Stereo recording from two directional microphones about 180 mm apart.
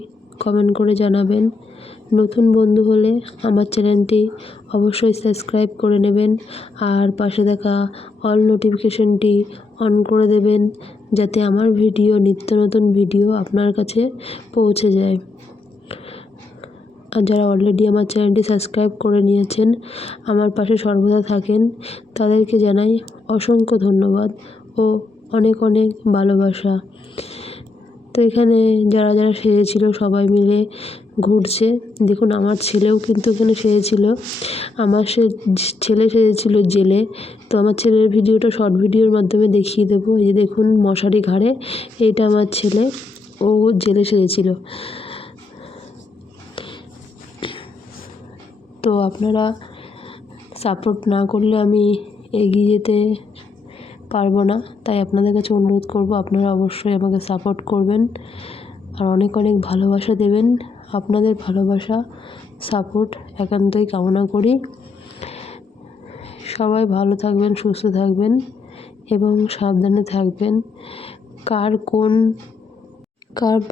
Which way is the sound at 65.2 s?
35° left (ahead or behind).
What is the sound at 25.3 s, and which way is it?
Speech, 35° left (ahead or behind).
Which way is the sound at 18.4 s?
35° left (ahead or behind).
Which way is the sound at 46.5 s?
30° left (ahead or behind).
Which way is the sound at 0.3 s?
30° left (ahead or behind).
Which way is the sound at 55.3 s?
30° left (ahead or behind).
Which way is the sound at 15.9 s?
35° left (ahead or behind).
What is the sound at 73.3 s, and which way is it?
Speech, 20° left (ahead or behind).